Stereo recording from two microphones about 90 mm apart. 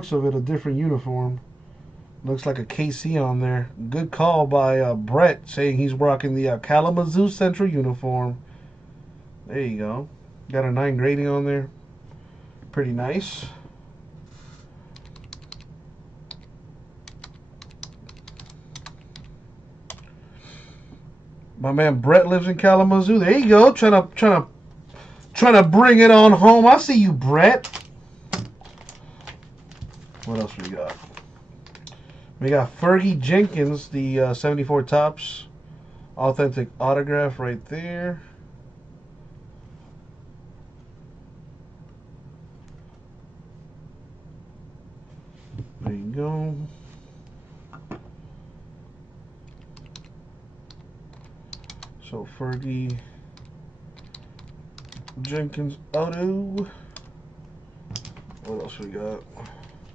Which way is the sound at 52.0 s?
15° left (ahead or behind).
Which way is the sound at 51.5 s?
Centre (ahead or behind).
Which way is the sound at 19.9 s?
25° left (ahead or behind).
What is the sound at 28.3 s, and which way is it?
Computer keyboard, 5° right (ahead or behind).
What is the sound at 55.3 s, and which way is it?
Speech, 20° left (ahead or behind).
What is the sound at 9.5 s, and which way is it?
Speech, 10° left (ahead or behind).